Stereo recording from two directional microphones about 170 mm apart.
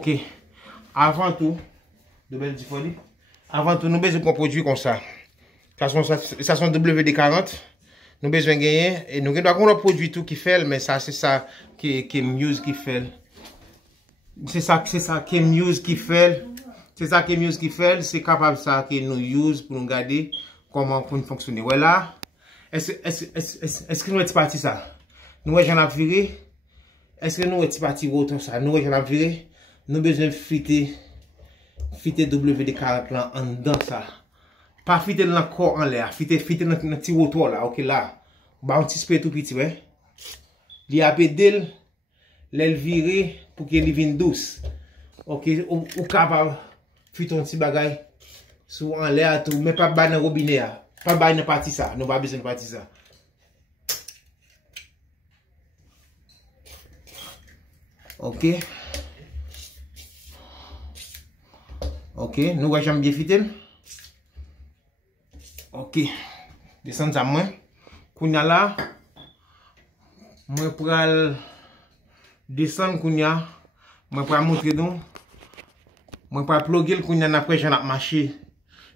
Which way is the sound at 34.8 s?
5° right (ahead or behind).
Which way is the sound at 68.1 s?
10° left (ahead or behind).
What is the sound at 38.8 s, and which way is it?
Speech, 10° left (ahead or behind).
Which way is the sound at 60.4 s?
15° left (ahead or behind).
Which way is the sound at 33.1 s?
20° left (ahead or behind).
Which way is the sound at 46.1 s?
25° left (ahead or behind).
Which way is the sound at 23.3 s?
10° left (ahead or behind).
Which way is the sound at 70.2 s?
10° left (ahead or behind).